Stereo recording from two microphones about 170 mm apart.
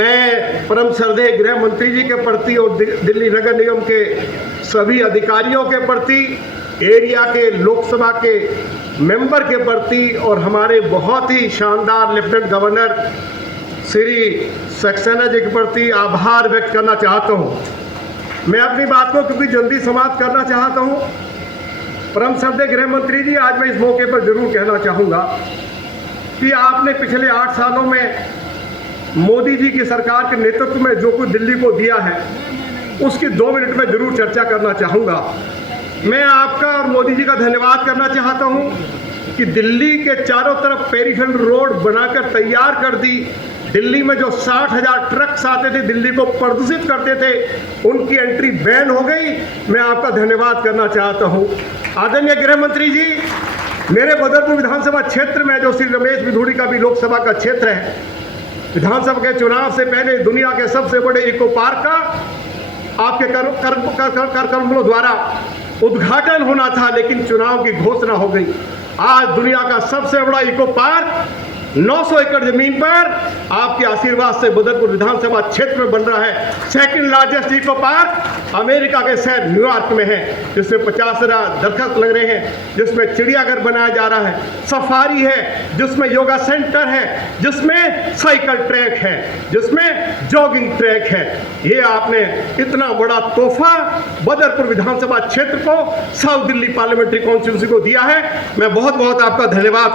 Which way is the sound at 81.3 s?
20° left (ahead or behind).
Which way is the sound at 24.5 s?
20° left (ahead or behind).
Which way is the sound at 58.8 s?
20° left (ahead or behind).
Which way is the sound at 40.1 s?
20° left (ahead or behind).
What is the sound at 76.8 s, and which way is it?
A man's voice, 20° left (ahead or behind).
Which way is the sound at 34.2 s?
15° left (ahead or behind).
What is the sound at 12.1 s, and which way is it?
A man's voice, 15° left (ahead or behind).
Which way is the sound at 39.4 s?
20° left (ahead or behind).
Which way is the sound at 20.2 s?
20° left (ahead or behind).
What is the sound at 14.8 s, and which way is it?
A man's voice, 15° left (ahead or behind).